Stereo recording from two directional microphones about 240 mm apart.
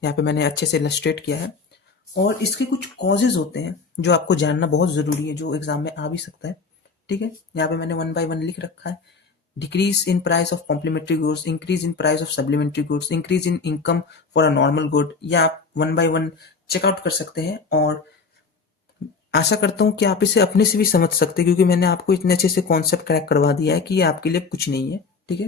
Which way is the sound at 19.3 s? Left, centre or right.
Left.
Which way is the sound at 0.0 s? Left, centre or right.
Left.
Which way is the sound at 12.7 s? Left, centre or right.
Left.